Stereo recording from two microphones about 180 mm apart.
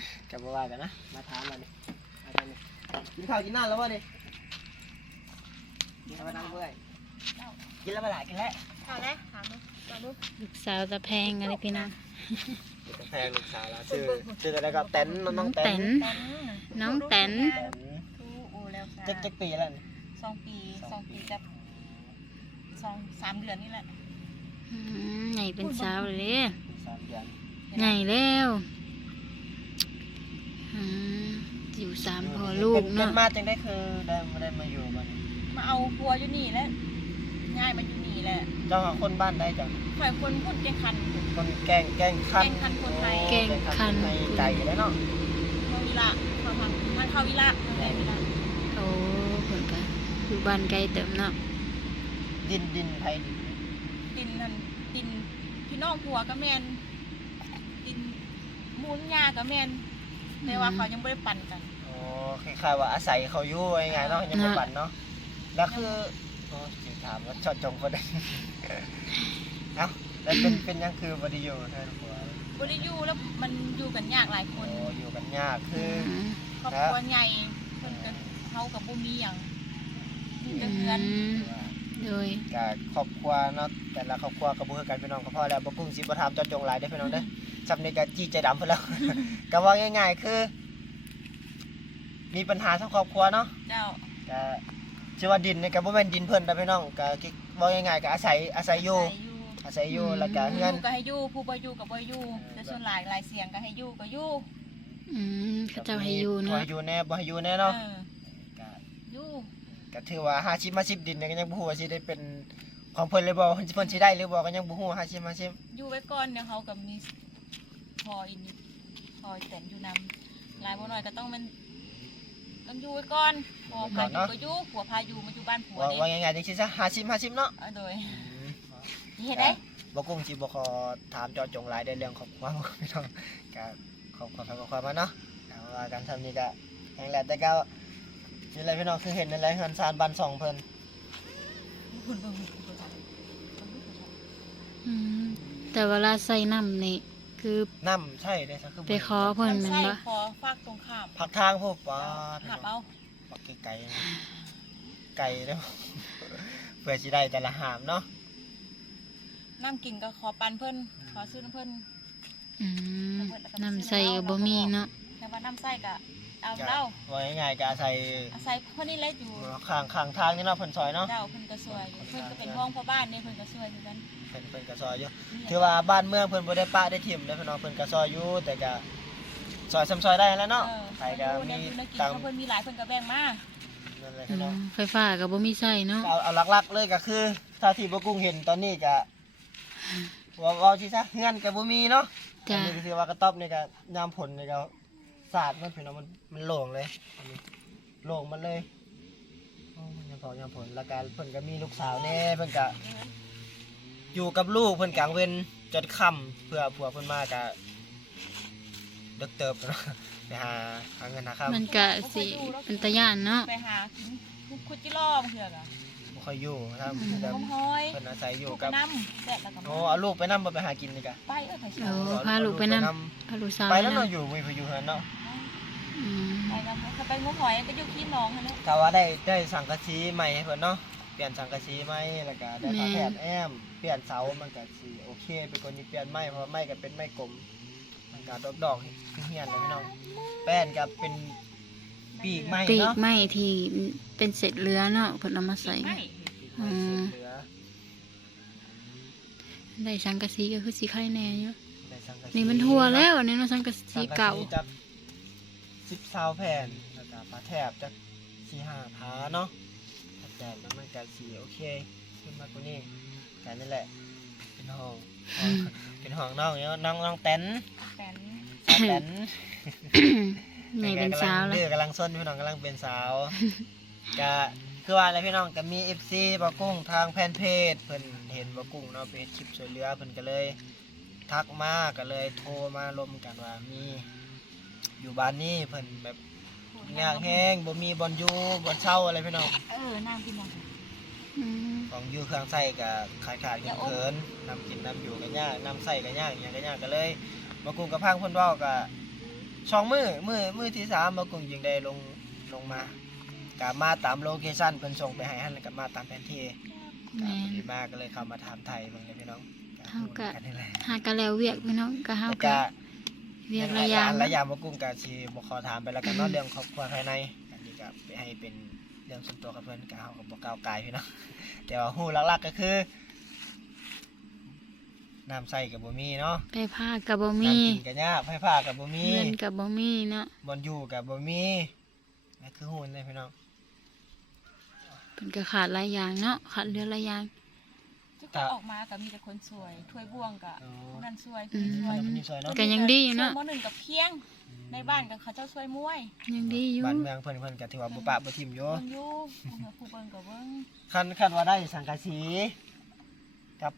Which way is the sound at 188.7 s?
15° right (ahead or behind).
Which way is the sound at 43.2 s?
Centre (ahead or behind).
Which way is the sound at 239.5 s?
30° left (ahead or behind).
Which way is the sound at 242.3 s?
5° left (ahead or behind).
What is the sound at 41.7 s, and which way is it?
Speech, 10° right (ahead or behind).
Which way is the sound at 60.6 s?
25° left (ahead or behind).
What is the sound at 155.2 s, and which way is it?
Speech, 10° right (ahead or behind).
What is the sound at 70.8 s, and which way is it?
Speech, 10° right (ahead or behind).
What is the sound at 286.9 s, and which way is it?
Speech, 10° right (ahead or behind).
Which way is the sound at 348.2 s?
15° left (ahead or behind).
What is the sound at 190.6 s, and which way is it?
Speech, 10° right (ahead or behind).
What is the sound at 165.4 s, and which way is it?
Speech, 20° left (ahead or behind).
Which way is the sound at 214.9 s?
35° left (ahead or behind).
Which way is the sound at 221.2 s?
25° left (ahead or behind).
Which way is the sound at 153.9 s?
Centre (ahead or behind).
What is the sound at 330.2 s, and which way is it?
Speech, 10° right (ahead or behind).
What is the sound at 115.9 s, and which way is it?
A woman's voice, 30° left (ahead or behind).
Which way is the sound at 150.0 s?
15° left (ahead or behind).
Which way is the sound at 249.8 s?
5° right (ahead or behind).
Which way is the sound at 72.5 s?
20° left (ahead or behind).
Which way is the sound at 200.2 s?
10° left (ahead or behind).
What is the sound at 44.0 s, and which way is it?
Speech, 10° right (ahead or behind).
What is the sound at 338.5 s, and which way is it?
Speech, 20° left (ahead or behind).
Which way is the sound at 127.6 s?
25° left (ahead or behind).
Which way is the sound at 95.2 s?
10° right (ahead or behind).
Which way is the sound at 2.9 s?
20° left (ahead or behind).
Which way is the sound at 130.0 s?
10° right (ahead or behind).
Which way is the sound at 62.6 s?
10° right (ahead or behind).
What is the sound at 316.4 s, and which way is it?
Speech, 15° left (ahead or behind).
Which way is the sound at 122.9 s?
25° left (ahead or behind).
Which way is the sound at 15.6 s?
Centre (ahead or behind).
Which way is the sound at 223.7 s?
10° right (ahead or behind).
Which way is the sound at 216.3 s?
10° right (ahead or behind).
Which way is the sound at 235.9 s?
15° right (ahead or behind).